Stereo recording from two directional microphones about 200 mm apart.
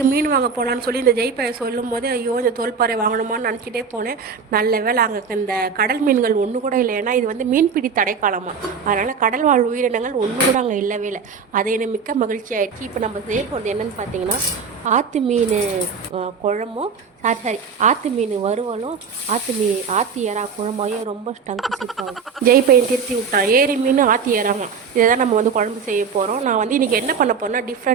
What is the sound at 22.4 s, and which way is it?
Speech, 45° right (ahead or behind).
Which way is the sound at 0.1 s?
50° right (ahead or behind).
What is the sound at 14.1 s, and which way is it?
Speech, 35° right (ahead or behind).